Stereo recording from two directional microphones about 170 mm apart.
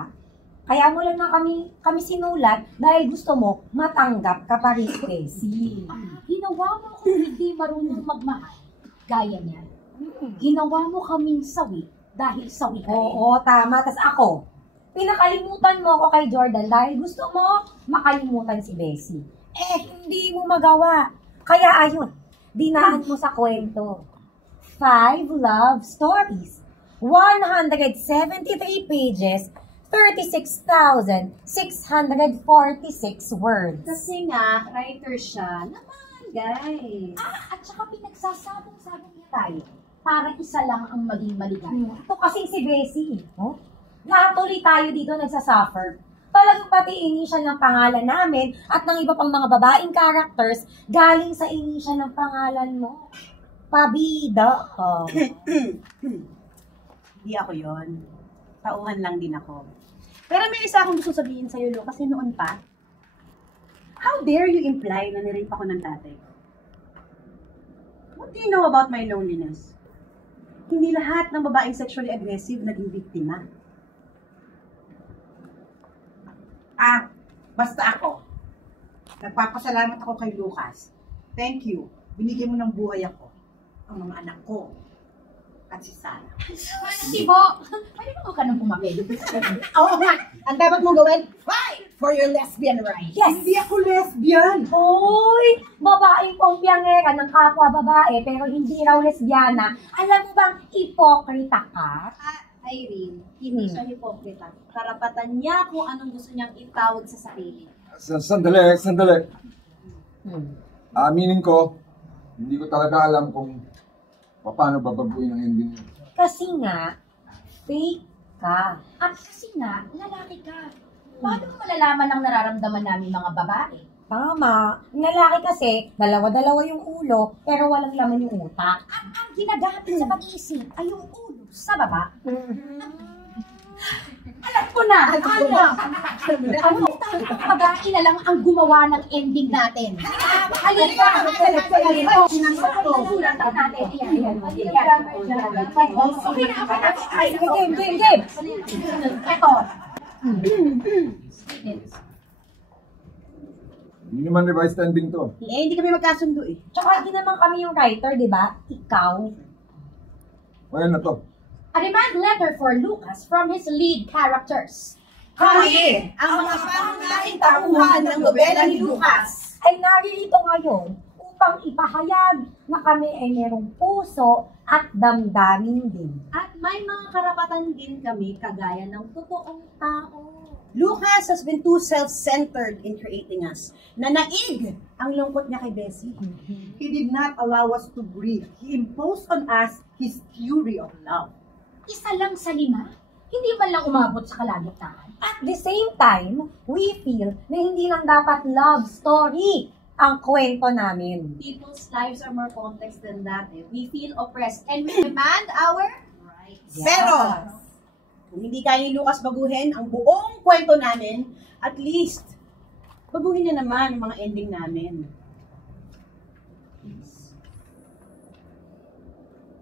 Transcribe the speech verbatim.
Kaya mo lang na kami, kami sinulat dahil gusto mo matanggap ka pa rin, Tessie. Ginawa mo kung hindi marunong magmahal. Gaya niya. Ginawa mo kaming sawi dahil sawi ka rin. Oo, tama. Tas ako, pinakalimutan mo ako kay Jordan dahil gusto mo makalimutan si Bessie. Eh, hindi mo magawa. Kaya ayun, dinaan mo sa kwento. Five love stories. one hundred seventy-three pages. thirty-six thousand six hundred forty-six words. Kasi nga, writer siya. Naman, guys. Ah, at saka pinagsasabong-sabong niya tayo para isa lang ang maging maligaya. Ito kasi si Bessie. Oh? Lahat ulit tayo dito nagsasuffer. Talagang pati initial ng pangalan namin at ng iba pang mga babaeng characters galing sa initial ng pangalan mo. Pabida. Oh. Hindi ako yon. Tauhan lang din ako. Pero may isa akong gusto sabihin sa'yo, Lo, kasi noon pa, how dare you imply na nirape ako ng tatay ko? What do you know about my loneliness? Hindi lahat ng babaeng sexually aggressive naging biktima. Ah, basta ako. Nagpapasalamat ako kay Lucas. Thank you. Binigyan mo ng buhay ako. Ang mga anak ko. At si Sana. Si Bo, pwede mo ka nang pumapil? Oo nga, ang dapat mong gawin, fight for your lesbian rights. Yes! Hindi ako lesbian! Hoy! Babaeng pompiangera ng kapwa babae, pero hindi raw lesbiana. Alam mo bang ipokrita ka? Ah, Irene, hindi hmm. siya hipokrita. Karapatan niya kung anong gusto niyang itawag sa sarili. Sandali, sandali. Hmm. Aminin ko, hindi ko talaga alam kung paano babaguhin ang ending niyo? Kasi nga, fake ka. At kasi nga, lalaki ka. Paano mo malalaman ang nararamdaman namin mga babae? Tama. Lalaki kasi, dalawa-dalawa yung ulo, pero walang laman yung utak. Ang, ang ginagamit sa pag-iisip ay yung ulo sa baba. Alam ko na! Ano? Ano? Tayo ng babae na lang ang gumawa ng ending natin. Halika! Halika! Sinasulat natin. Ayan. Game, game, game! Ito. Hindi naman revised ending to. Eh, hindi kami magkasundo eh. Tsaka hindi naman kami yung writer, di ba? Ikaw. Ayan na to. A demand letter for Lucas from his lead characters. Kami, ang mga pangunahing tauhan ng nobela ni Lucas, ay naririto ngayon upang ipahayag na kami ay merong puso at damdamin din. At may mga karapatan din kami kagaya ng totoong tao. Lucas has been too self-centered in creating us. Nanaig ang lungkot niya kay Bessie. He did not allow us to breathe. He imposed on us his theory of love. Isa lang sa lima, hindi man lang umabot sa kalagitnaan. At the same time, we feel na hindi lang dapat love story ang kwento namin. People's lives are more complex than that. Eh. We feel oppressed and we demand our rights. Yes. Pero, kung hindi kaya ni Lucas baguhin ang buong kwento namin, at least, baguhin niya naman ang mga ending namin.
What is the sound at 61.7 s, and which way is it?
A woman's voice, 5° left (ahead or behind).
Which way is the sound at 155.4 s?
15° left (ahead or behind).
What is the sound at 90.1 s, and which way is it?
A man's voice, centre (ahead or behind).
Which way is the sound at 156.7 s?
35° left (ahead or behind).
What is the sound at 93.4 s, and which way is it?
Speech, 40° right (ahead or behind).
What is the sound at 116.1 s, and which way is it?
A woman's voice, 30° left (ahead or behind).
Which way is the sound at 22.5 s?
15° left (ahead or behind).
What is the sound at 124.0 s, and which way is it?
A woman's voice, 35° left (ahead or behind).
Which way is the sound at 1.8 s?
20° left (ahead or behind).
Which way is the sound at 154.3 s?
10° right (ahead or behind).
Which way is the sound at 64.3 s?
5° left (ahead or behind).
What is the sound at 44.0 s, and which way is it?
A woman's voice, 25° left (ahead or behind).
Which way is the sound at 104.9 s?
15° right (ahead or behind).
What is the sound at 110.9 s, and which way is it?
Speech, 5° left (ahead or behind).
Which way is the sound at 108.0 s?
Centre (ahead or behind).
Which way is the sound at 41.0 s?
15° left (ahead or behind).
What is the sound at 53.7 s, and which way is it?
A woman's voice, 25° left (ahead or behind).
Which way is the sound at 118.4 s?
20° left (ahead or behind).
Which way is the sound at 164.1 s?
25° left (ahead or behind).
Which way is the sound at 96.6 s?
20° left (ahead or behind).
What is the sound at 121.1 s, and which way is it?
A woman's voice, 20° left (ahead or behind).